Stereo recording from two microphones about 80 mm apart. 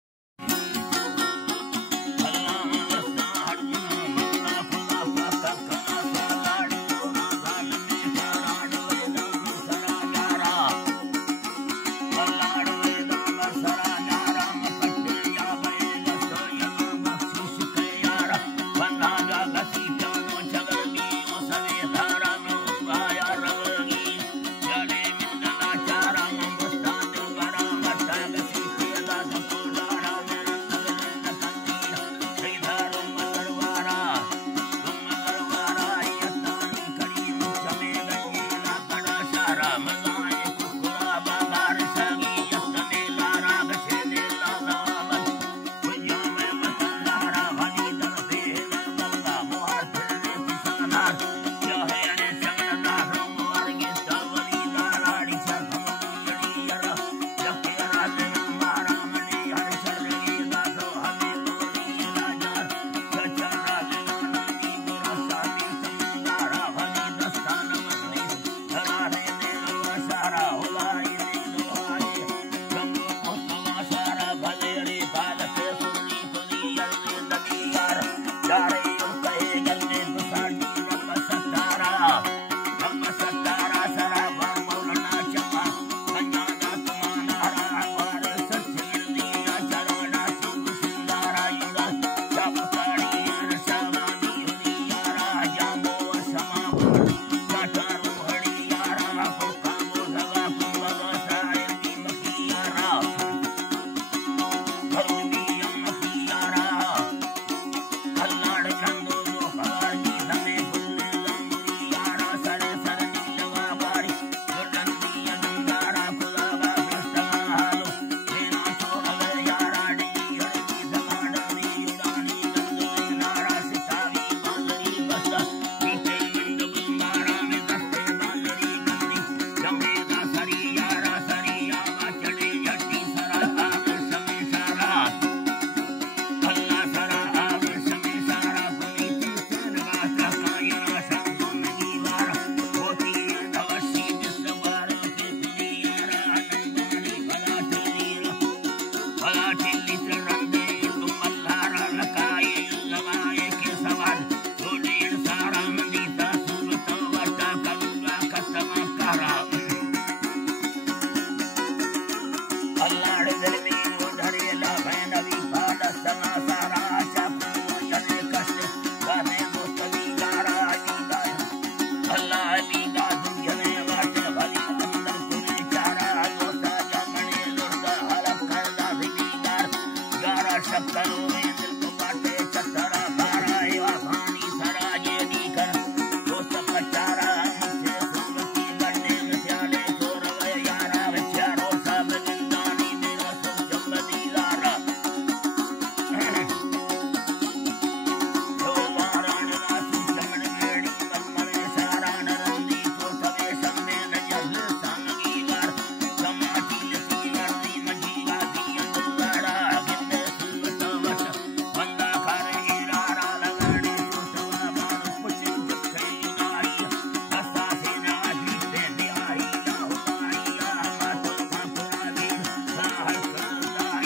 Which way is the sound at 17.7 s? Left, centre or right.
Right.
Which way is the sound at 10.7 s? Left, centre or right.
Right.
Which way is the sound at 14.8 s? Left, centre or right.
Right.